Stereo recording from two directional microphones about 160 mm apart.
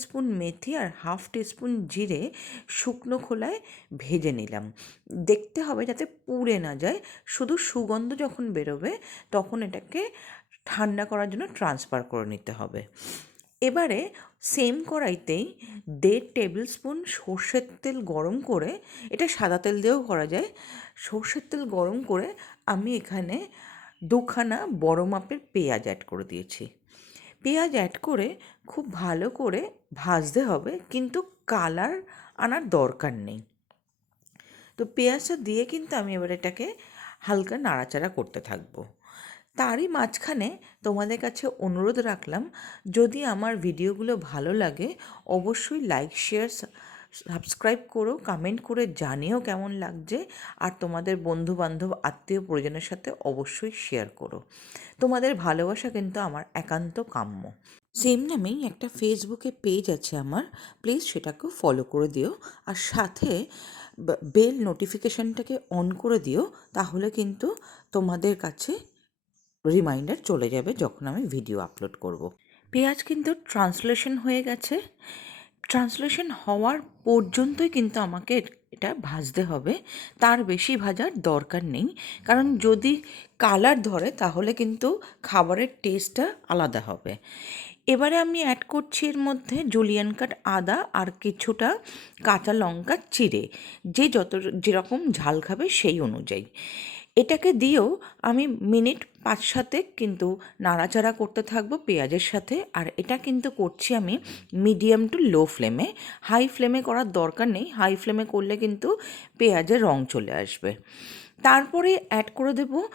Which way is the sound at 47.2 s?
30° left (ahead or behind).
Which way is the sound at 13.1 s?
20° left (ahead or behind).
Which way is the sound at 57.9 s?
35° left (ahead or behind).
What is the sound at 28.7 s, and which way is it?
A woman's voice, 20° left (ahead or behind).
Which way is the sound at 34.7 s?
25° left (ahead or behind).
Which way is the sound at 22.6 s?
20° left (ahead or behind).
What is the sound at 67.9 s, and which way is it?
A woman's voice, 20° left (ahead or behind).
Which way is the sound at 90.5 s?
15° left (ahead or behind).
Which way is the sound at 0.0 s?
15° left (ahead or behind).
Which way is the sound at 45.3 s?
20° left (ahead or behind).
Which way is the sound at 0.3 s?
15° left (ahead or behind).